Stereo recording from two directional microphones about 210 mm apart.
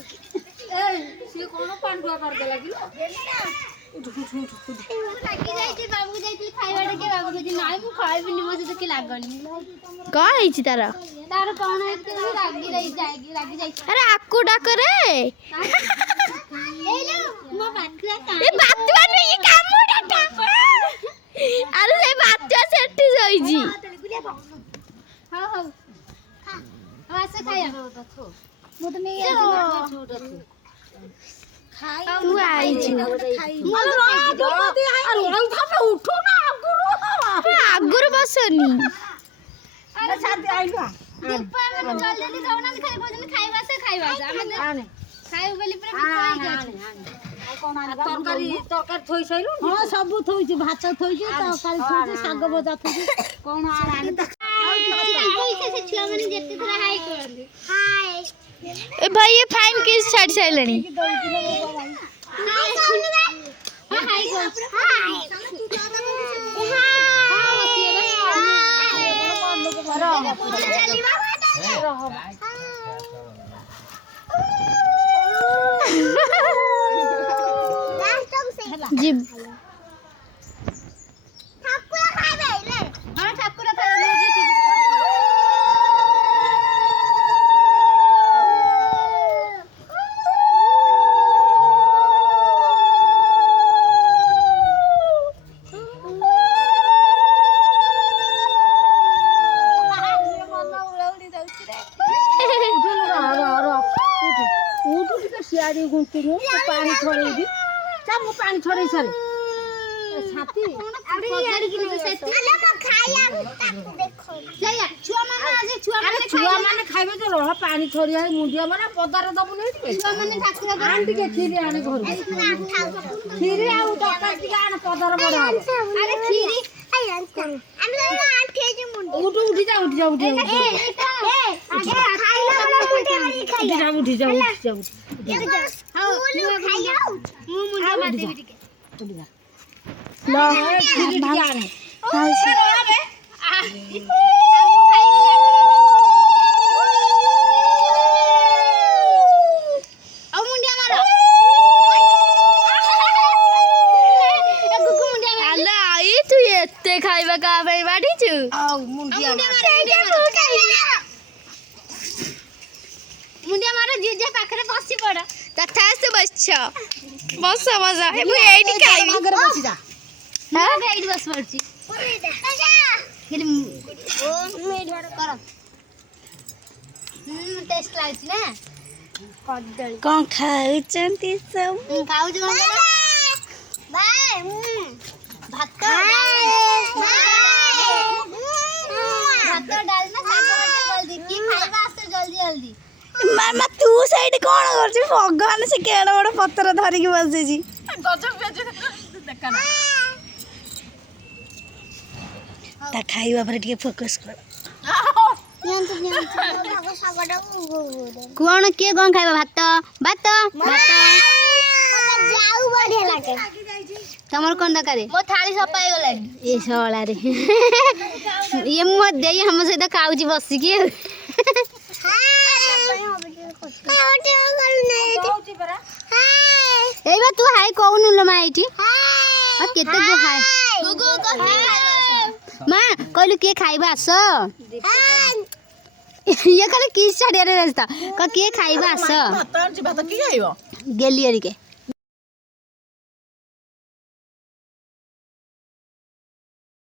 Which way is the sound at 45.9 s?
10° left (ahead or behind).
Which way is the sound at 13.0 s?
20° left (ahead or behind).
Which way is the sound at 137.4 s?
5° left (ahead or behind).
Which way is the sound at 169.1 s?
40° left (ahead or behind).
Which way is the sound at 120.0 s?
20° right (ahead or behind).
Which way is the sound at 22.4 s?
70° left (ahead or behind).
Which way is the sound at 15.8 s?
45° left (ahead or behind).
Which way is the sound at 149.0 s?
Centre (ahead or behind).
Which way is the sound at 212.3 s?
20° left (ahead or behind).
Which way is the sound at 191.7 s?
15° left (ahead or behind).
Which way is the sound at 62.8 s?
5° left (ahead or behind).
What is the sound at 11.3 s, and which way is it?
A child's voice, centre (ahead or behind).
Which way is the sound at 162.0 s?
50° left (ahead or behind).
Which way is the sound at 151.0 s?
35° left (ahead or behind).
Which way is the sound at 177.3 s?
10° right (ahead or behind).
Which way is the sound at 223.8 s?
20° left (ahead or behind).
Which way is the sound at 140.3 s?
15° left (ahead or behind).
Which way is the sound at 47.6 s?
30° left (ahead or behind).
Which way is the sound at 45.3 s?
50° left (ahead or behind).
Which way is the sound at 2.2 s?
25° left (ahead or behind).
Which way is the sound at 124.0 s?
20° left (ahead or behind).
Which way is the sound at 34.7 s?
20° left (ahead or behind).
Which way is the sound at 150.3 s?
10° left (ahead or behind).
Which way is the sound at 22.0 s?
70° left (ahead or behind).